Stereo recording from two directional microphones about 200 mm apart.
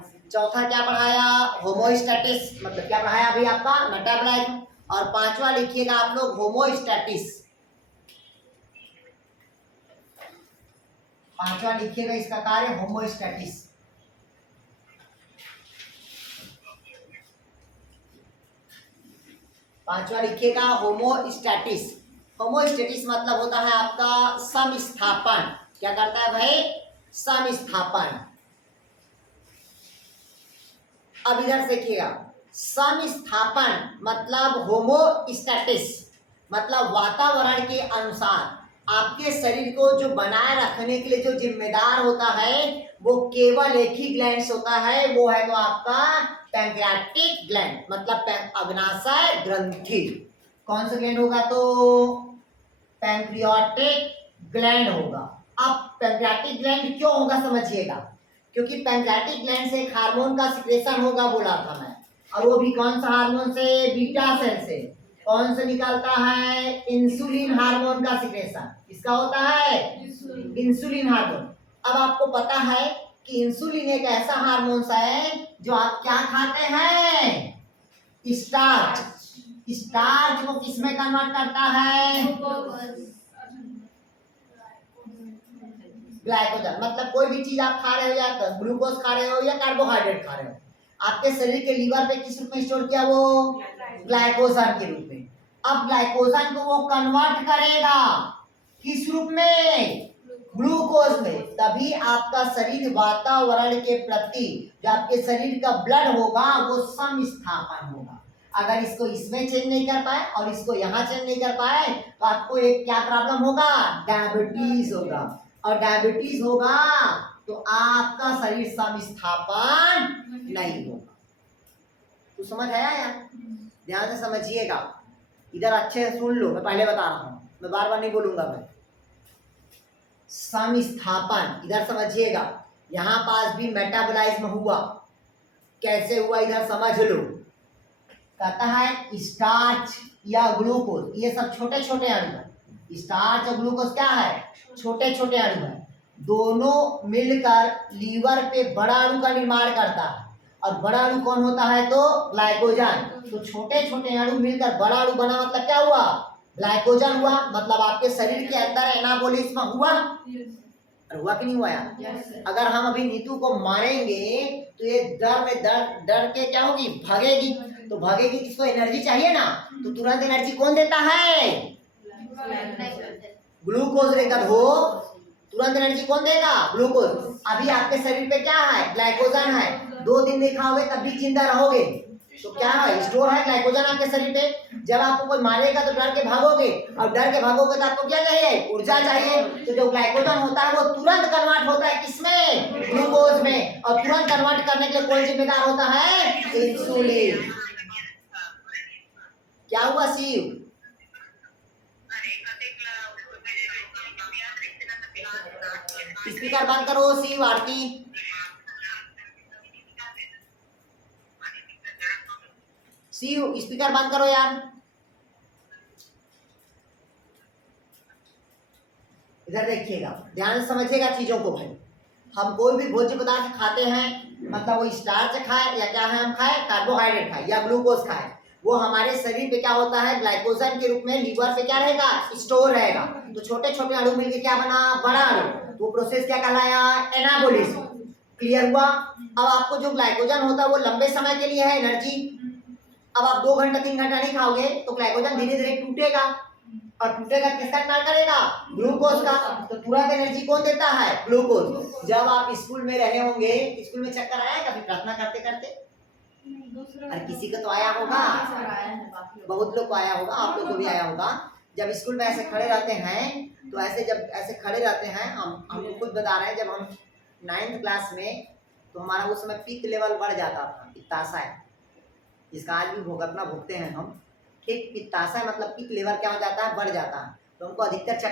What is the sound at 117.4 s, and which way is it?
A man's voice, 15° right (ahead or behind).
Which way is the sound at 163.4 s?
25° left (ahead or behind).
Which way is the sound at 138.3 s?
20° right (ahead or behind).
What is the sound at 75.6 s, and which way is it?
Female singing, 15° right (ahead or behind).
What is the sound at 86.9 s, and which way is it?
A woman's voice, 20° right (ahead or behind).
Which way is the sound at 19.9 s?
25° right (ahead or behind).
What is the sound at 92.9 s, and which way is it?
Speech, 20° right (ahead or behind).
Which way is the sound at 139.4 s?
15° right (ahead or behind).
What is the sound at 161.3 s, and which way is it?
A woman's voice, 10° right (ahead or behind).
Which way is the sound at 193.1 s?
20° right (ahead or behind).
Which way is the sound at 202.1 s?
55° right (ahead or behind).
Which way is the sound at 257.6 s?
20° right (ahead or behind).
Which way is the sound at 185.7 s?
15° right (ahead or behind).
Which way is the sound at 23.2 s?
25° right (ahead or behind).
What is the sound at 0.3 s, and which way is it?
Speech, 20° right (ahead or behind).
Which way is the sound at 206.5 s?
30° right (ahead or behind).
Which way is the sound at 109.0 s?
15° right (ahead or behind).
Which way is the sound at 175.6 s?
20° right (ahead or behind).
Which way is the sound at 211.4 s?
55° right (ahead or behind).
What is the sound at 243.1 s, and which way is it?
A woman's voice, 20° right (ahead or behind).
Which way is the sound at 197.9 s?
60° right (ahead or behind).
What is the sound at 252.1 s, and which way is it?
A woman's voice, 30° right (ahead or behind).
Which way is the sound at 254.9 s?
35° right (ahead or behind).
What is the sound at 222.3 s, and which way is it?
A woman's voice, 20° right (ahead or behind).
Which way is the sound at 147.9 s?
20° right (ahead or behind).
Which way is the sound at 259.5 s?
20° right (ahead or behind).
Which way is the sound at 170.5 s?
15° left (ahead or behind).